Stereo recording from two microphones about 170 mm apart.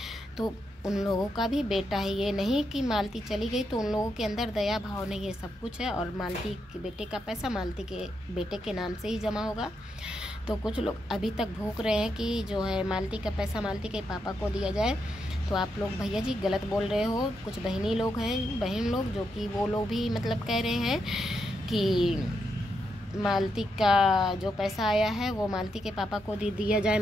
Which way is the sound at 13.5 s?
5° right (ahead or behind).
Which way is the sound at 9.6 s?
5° right (ahead or behind).